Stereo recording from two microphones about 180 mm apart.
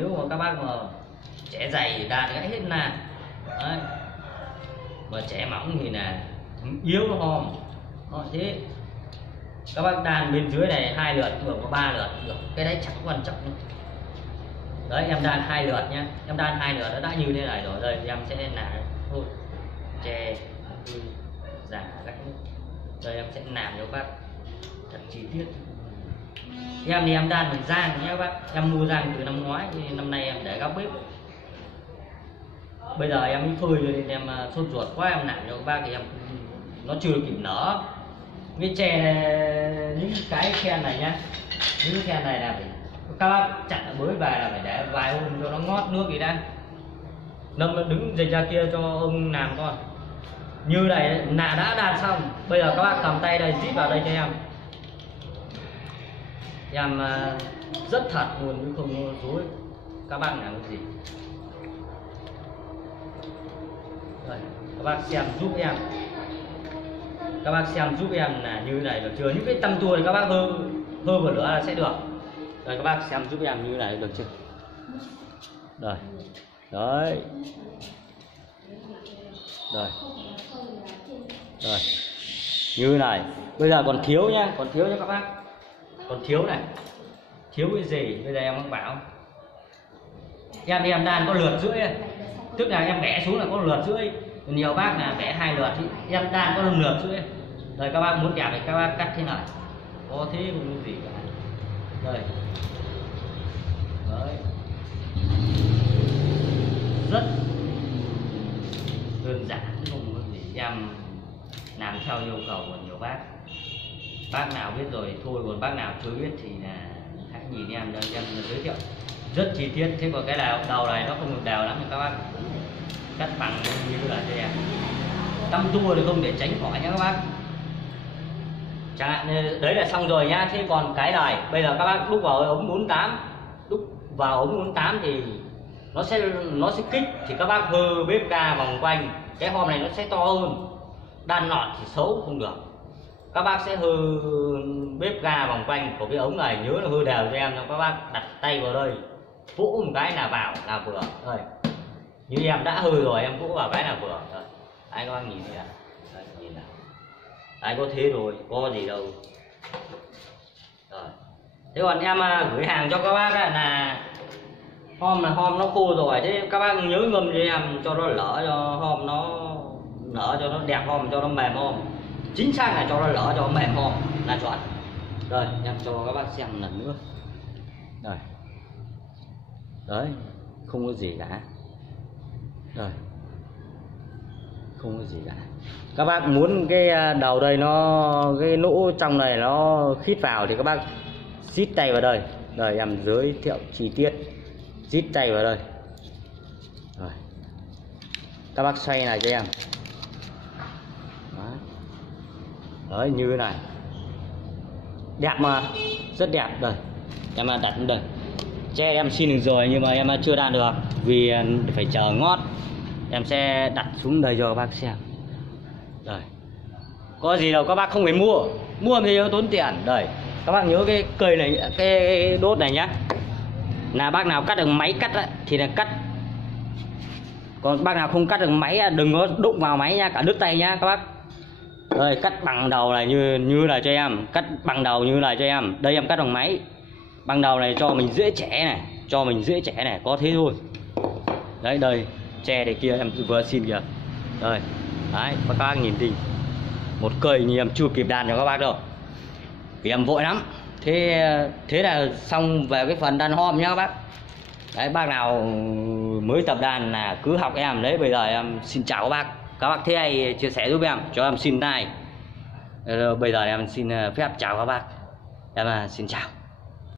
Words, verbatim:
Nếu mà các bác mà trẻ dày đàn gãy hết nàn đấy, mà trẻ mỏng thì là yếu nó hòm đó, thế các bác đàn bên dưới này hai lượt được, có ba lượt được, cái đấy chẳng quan trọng nữa. Đấy em đàn hai lượt nhá, em đàn hai lượt nó đã như thế này rồi, đây em sẽ nạp thôi chè giả gãy, đây em sẽ làm cho các bác thật chi tiết. Em thì em đan bằng giang nhé các bác, em mua giang từ năm ngoái thì năm nay em để góc bếp. Bây giờ em phơi nên em sốt ruột quá, em làm cho các bác thì em nó chưa kịp nở. Cái chè những cái khen này nhá, những cái khen này là phải các bác chặt ở bới về là phải để vài hôm cho nó ngót nước gì đã. Lâm nó đứng dịch ra kia cho ông làm coi. Như này là đã đàn xong, bây giờ các bác cầm tay đây zip vào đây cho em. Em rất thật luôn chứ không dối các bác làm cái gì. Rồi, các bác xem giúp em, các bác xem giúp em là như này được chưa? Những cái tăm tua thì các bác hơ hơ vào lửa là sẽ được. Rồi các bác xem giúp em như này được chưa? Rồi, đấy, rồi, rồi, như này. Bây giờ còn thiếu nhá, còn thiếu nhá các bác, còn thiếu này, thiếu cái gì? Bây giờ em bảo em em đàn có lượt rưỡi, tức là em bẻ xuống là có lượt rưỡi. Nhiều bác là bẻ hai lượt thì em đàn có lượt rưỡi. Rồi các bác muốn đẹp thì các bác cắt thế này, có thế không gì cả. Đây, đấy, rất đơn giản, không có gì. Em làm theo yêu cầu của nhiều bác. Bác nào biết rồi thôi, còn bác nào chưa biết thì là hãy nhìn em đây, em giới thiệu rất chi tiết. Thế còn cái nào đầu này nó không được đều lắm thì các bác cắt bằng như là cho em. Tăm tua thì không để tránh khỏi nhé các bác. Chẳng hạn đấy là xong rồi nhá. Thế còn cái này bây giờ các bác đúc vào ống bốn tám, đúc vào ống bốn tám thì nó sẽ nó sẽ kích, thì các bác hơ bếp ga vòng quanh, cái hòm này nó sẽ to hơn. Đan nọt thì xấu không được, các bác sẽ hơ bếp ga vòng quanh của cái ống này, nhớ là hơ đều cho em. Cho các bác đặt tay vào đây, vỗ một cái là vào là vừa. Đây, như em đã hơ rồi, em vỗ vào cái là vừa. Đây, anh các bác nhìn thấy à? Đây, nhìn nào, anh có thế rồi, có gì đâu. Rồi, thế còn em gửi hàng cho các bác là hôm là hôm nó khô rồi, thế các bác nhớ ngâm cho em cho nó lỡ, cho hôm nó nở cho nó đẹp, hôm cho nó mềm, hôm chính xác là cho nó lỡ cho nó mềm, hôm là chuẩn. Rồi em cho các bác xem lần nữa. Rồi, đấy, không có gì cả. Rồi, không có gì cả. Các bác muốn cái đầu đây nó, cái nỗ trong này nó khít vào thì các bác xít tay vào đây. Rồi em giới thiệu chi tiết, xít tay vào đây. Rồi, các bác xoay này cho em. Đấy, đấy như thế này, đẹp mà, rất đẹp. Đây em đặt đây, che em xin được rồi nhưng mà em chưa đan được vì phải chờ ngót. Em sẽ đặt xuống đây cho các bác xem. Đây, có gì đâu các bác không phải mua, mua thì tốn tiền. Đây, các bác nhớ cái cây này, cái đốt này nhá, là bác nào cắt được máy cắt ấy, thì là cắt, còn bác nào không cắt được máy đừng có đụng vào máy nha, cả đứt tay nhá các bác. Đây, cắt bằng đầu này như như này cho em, cắt bằng đầu như này cho em. Đây em cắt bằng máy, bằng đầu này cho mình dễ trẻ này, cho mình dễ trẻ này, có thế thôi. Đấy, đây che này kia em vừa xin kìa. Đây, đấy các bác nhìn đi, một cây như em chưa kịp đàn cho các bác đâu vì em vội lắm. Thế thế là xong về cái phần đàn hòm nhá các bác. Đấy, bác nào mới tập đàn là cứ học em. Đấy, bây giờ em xin chào các bác. Các bác thấy hay chia sẻ giúp em, cho em xin like. Bây giờ em xin phép chào các bác. Em xin chào.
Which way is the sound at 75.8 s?
10° right (ahead or behind).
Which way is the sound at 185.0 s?
15° right (ahead or behind).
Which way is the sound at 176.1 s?
30° right (ahead or behind).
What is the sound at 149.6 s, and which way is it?
A man's voice, centre (ahead or behind).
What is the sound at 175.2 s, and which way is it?
A man's voice, 15° right (ahead or behind).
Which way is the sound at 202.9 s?
15° right (ahead or behind).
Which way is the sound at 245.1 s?
5° right (ahead or behind).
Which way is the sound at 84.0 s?
30° right (ahead or behind).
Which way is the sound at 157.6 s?
5° left (ahead or behind).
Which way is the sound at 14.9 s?
Centre (ahead or behind).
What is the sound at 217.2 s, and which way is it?
A man's voice, centre (ahead or behind).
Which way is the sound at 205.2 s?
15° right (ahead or behind).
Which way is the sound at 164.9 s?
10° right (ahead or behind).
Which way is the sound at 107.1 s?
Centre (ahead or behind).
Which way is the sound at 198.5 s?
20° right (ahead or behind).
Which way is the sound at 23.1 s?
Centre (ahead or behind).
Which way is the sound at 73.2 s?
25° right (ahead or behind).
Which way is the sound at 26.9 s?
Centre (ahead or behind).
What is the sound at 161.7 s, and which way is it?
A man's voice, 5° left (ahead or behind).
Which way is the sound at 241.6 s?
Centre (ahead or behind).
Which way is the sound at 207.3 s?
30° right (ahead or behind).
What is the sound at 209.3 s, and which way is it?
A man's voice, 45° right (ahead or behind).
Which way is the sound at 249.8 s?
Centre (ahead or behind).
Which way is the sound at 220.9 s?
Centre (ahead or behind).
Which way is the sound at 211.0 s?
40° right (ahead or behind).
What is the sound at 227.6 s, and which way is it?
A man's voice, 15° right (ahead or behind).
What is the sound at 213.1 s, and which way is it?
Speech, centre (ahead or behind).